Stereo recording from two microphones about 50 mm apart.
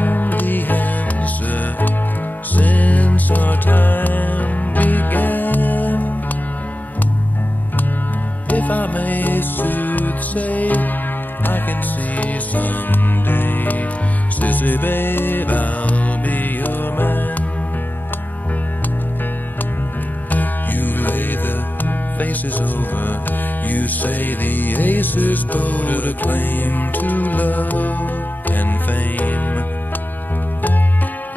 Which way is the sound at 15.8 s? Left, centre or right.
Left.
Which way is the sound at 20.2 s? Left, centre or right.
Left.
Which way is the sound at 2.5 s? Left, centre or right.
Left.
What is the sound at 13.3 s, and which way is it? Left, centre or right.
Music, left.